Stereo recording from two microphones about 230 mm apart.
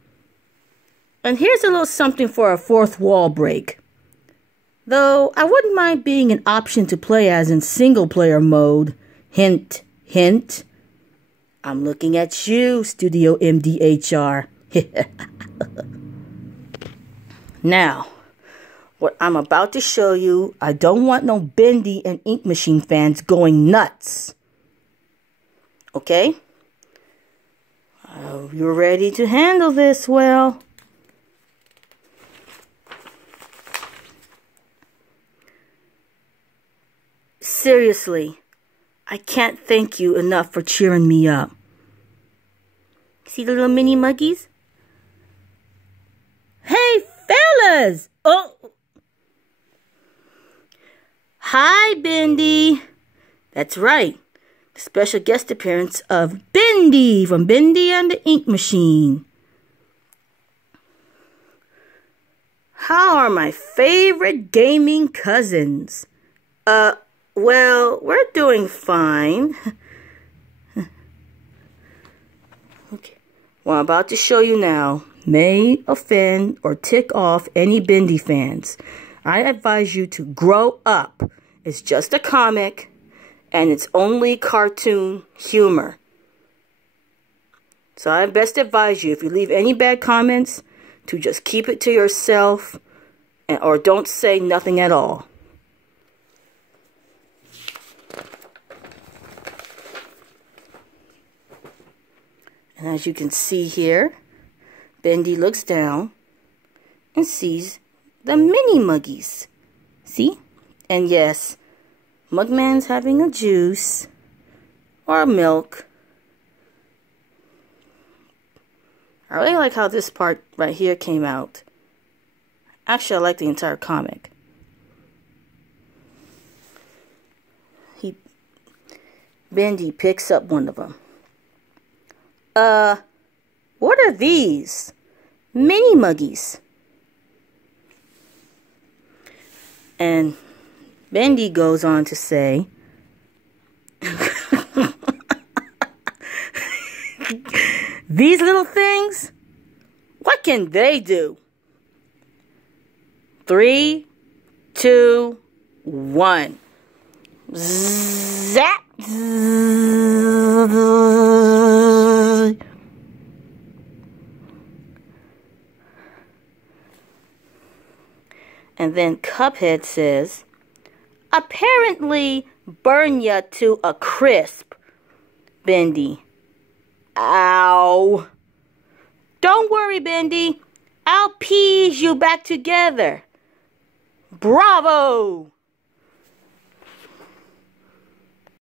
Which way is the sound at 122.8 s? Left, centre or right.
Centre.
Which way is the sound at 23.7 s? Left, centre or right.
Centre.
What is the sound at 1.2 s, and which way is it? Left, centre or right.
Speech, centre.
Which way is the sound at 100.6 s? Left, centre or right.
Right.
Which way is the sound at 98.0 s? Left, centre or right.
Centre.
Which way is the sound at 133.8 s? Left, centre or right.
Centre.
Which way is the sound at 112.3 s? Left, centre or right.
Centre.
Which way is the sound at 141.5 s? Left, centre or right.
Centre.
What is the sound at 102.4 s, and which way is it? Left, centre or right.
Speech, right.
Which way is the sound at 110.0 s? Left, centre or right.
Centre.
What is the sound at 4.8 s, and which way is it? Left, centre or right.
Speech, centre.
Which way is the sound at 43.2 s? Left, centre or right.
Centre.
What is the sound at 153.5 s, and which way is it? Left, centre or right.
Speech, centre.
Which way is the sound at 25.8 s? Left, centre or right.
Centre.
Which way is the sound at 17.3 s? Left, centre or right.
Centre.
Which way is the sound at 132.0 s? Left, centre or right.
Centre.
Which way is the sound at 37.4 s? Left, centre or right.
Centre.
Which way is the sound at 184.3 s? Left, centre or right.
Centre.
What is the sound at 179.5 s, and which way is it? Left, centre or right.
A woman's voice, centre.